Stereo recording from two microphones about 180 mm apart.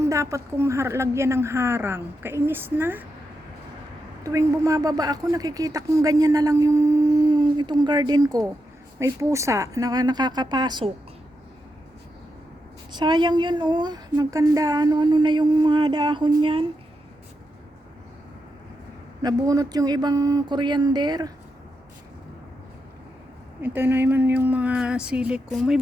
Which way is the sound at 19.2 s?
20° right (ahead or behind).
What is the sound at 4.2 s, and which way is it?
Speech, 15° right (ahead or behind).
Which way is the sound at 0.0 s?
15° right (ahead or behind).